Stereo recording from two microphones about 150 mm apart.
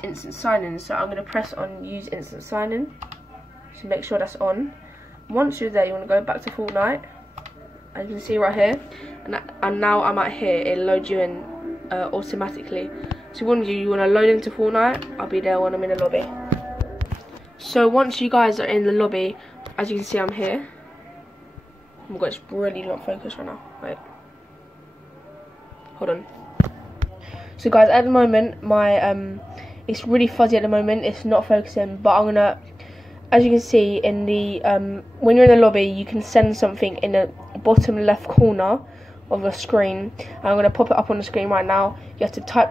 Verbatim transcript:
instant sign-in. So I'm going to press on use instant sign-in. So make sure that's on. Once you're there, you want to go back to Fortnite. As you can see right here. And, and now I'm at here, it'll load you in uh, automatically. So what you, you want to load into Fortnite. I'll be there when I'm in the lobby. So once you guys are in the lobby, as you can see, I'm here. Oh my god, it's really not focused right now. Wait. Hold on. So guys, at the moment, my um, it's really fuzzy at the moment. It's not focusing, but I'm gonna, as you can see in the um, when you're in the lobby, you can send something in the bottom left corner of your screen. I'm gonna pop it up on the screen right now. You have to type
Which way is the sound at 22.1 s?
10° left (ahead or behind).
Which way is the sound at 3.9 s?
15° right (ahead or behind).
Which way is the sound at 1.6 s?
15° right (ahead or behind).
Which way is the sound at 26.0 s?
5° left (ahead or behind).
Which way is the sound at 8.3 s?
5° right (ahead or behind).